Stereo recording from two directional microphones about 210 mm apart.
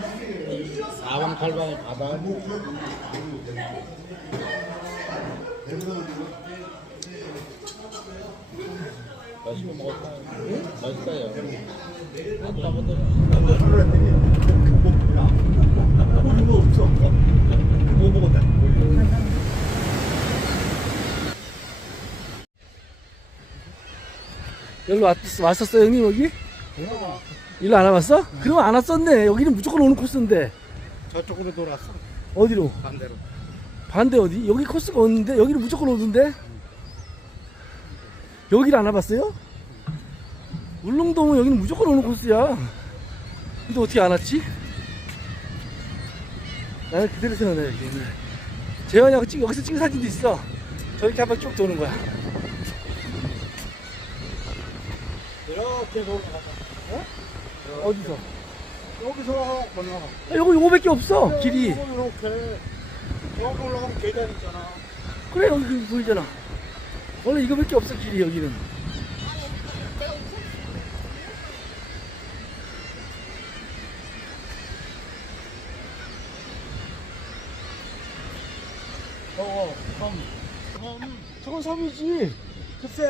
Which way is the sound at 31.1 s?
55° left (ahead or behind).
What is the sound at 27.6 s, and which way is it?
Speech, centre (ahead or behind).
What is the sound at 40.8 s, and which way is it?
Speech, 5° left (ahead or behind).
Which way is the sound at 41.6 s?
5° left (ahead or behind).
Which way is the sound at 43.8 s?
5° left (ahead or behind).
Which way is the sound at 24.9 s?
Centre (ahead or behind).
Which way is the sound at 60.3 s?
5° left (ahead or behind).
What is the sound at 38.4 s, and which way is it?
Speech, 5° left (ahead or behind).